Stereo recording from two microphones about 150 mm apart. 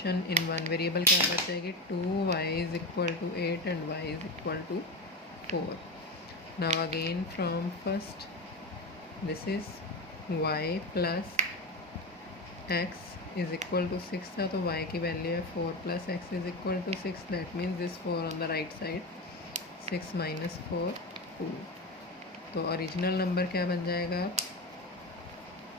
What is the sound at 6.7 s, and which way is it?
Speech, 90° left.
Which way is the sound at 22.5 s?
90° left.